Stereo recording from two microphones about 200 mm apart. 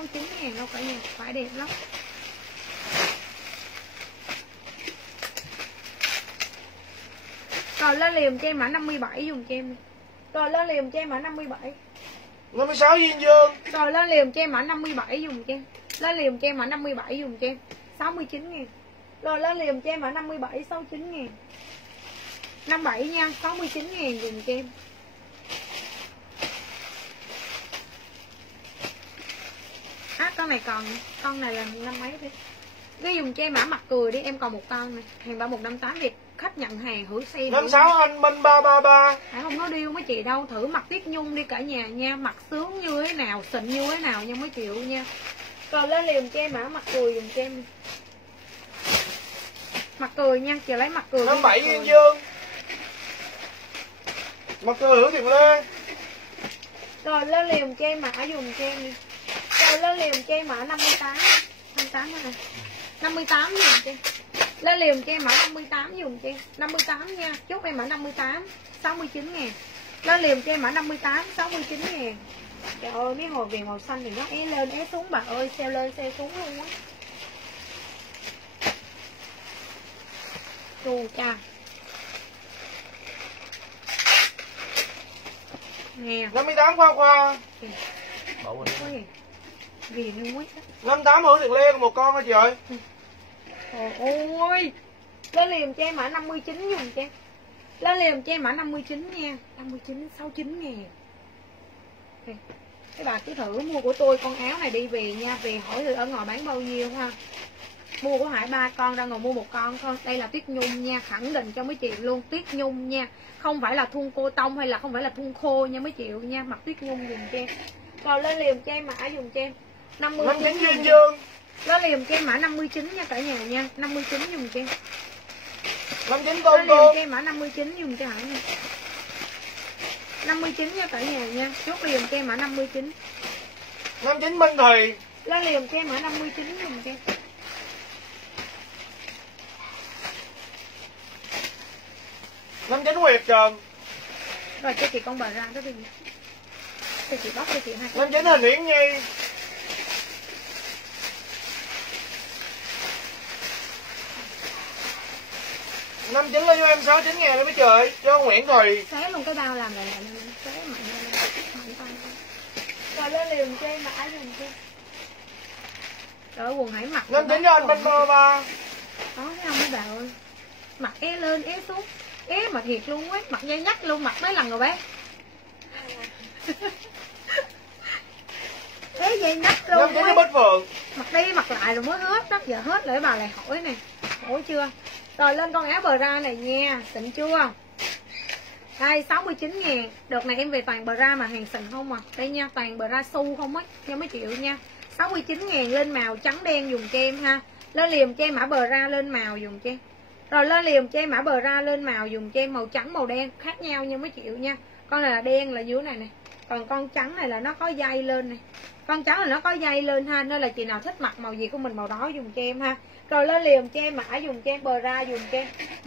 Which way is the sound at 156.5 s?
25° right (ahead or behind).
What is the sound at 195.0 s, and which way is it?
A woman's voice, 15° left (ahead or behind).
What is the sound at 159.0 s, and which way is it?
Speech, 15° left (ahead or behind).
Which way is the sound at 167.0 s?
25° right (ahead or behind).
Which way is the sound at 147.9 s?
25° right (ahead or behind).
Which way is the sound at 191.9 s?
15° left (ahead or behind).